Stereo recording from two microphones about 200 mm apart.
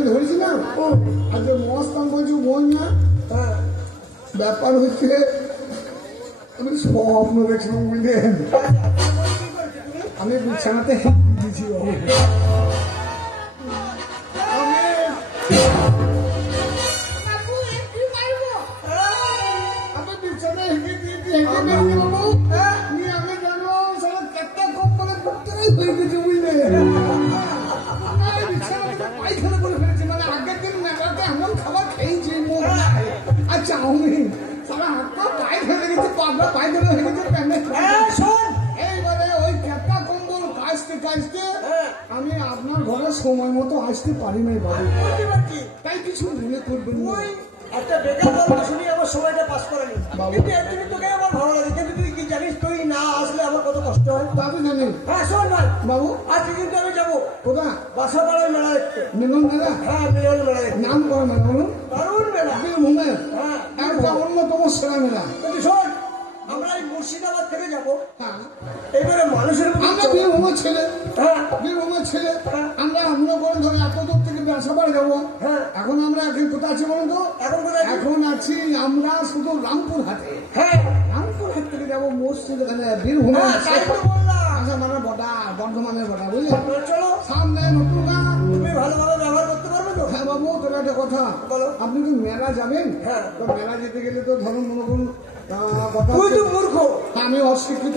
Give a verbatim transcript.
ধরেছি না আজকে মস্তান বলছি বল না ব্যাপার হচ্ছে আমি স্বপ্ন দেখছিলাম বুঝলেন আমি বিছানাতে দিয়েছি আমি বিছানায় হেঁটে দিয়েছি হেঁটে নিয়ে আমি জানো সারা চারটা কম্বলের ভিতরেই হয়ে গেছে বুঝলে পায়খানা করে ফেলেছি মানে আগের দিন মেলাতে এমন খাবার খেয়েছি আর চাউমিন সারা হাত পা পায়খানা গেছে পাতলা পায়খানা হয়ে গেছে এইবারে ওই চারটা কম্বল কাচতে কাচতে আমি আপনার ঘরে সময় মতো আসতে পারি নাই বাবু তাই কিছু মনে করবেন না একটা বেকার গল্প শুনি আমার সময়টা পাস করে নি কিন্তু একদিন তোকে আমার ভালো লাগে কিন্তু তুই কি জানিস তুই না আসলে আমার কত কষ্ট হয় তা তুই জানি হ্যাঁ শোন না বাবু আজকে কিন্তু আমি যাবো কোথায় বাসাপাড়ায় মেলা দেখতে মিলন মেলা হ্যাঁ মিলন মেলা নাম করা মেলা বলুন দারুণ মেলা বীরভূমের হ্যাঁ একটা অন্যতম সেরা মেলা কিন্তু শোন আমরা এই মুর্শিদাবাদ থেকে যাবো হ্যাঁ এবারে মানুষের আমরা বীরভূমের ছেলে হ্যাঁ বীরভূমের ছেলে আমরা আমরা করে ধরে এত দূর থেকে বাসাপাড়া যাবো হ্যাঁ এখন আমরা এখন কোথায় আছি বলুন তো এখন কোথায় এখন আছি আমরা শুধু রামপুর হাটে হ্যাঁ রামপুর হাট থেকে যাবো মসজিদ এখানে বীরভূমে আচ্ছা মানে বটা বর্ধমানের বটা বুঝলি চলো সামনে নতুন গাঁ তুমি ভালোভাবে ব্যবহার করতে পারবে তো হ্যাঁ বাবু তোর একটা কথা বলো আপনি কি মেলা যাবেন হ্যাঁ তো মেলা যেতে গেলে তো ধরুন মনে করুন তুই তো মূর্খ আমি অশিক্ষিত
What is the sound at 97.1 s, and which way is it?
A man's voice, 35° left (ahead or behind).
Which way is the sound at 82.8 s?
35° left (ahead or behind).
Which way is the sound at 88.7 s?
35° left (ahead or behind).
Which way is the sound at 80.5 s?
35° left (ahead or behind).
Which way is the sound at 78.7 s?
35° left (ahead or behind).